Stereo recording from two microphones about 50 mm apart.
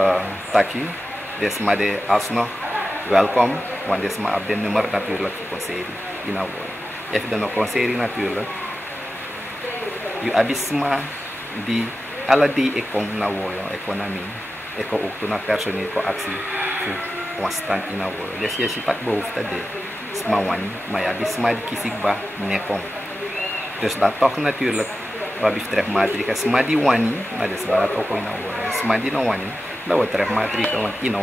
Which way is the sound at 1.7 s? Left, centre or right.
Centre.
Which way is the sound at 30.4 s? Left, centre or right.
Centre.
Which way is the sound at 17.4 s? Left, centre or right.
Centre.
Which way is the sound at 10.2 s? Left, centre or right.
Centre.